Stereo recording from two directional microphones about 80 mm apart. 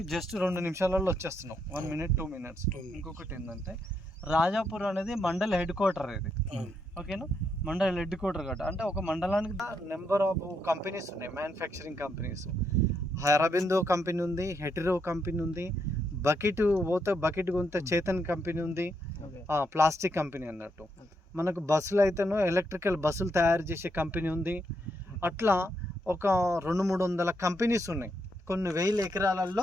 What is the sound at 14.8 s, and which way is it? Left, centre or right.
Speech, right.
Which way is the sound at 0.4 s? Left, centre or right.
Right.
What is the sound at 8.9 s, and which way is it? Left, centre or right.
Speech, centre.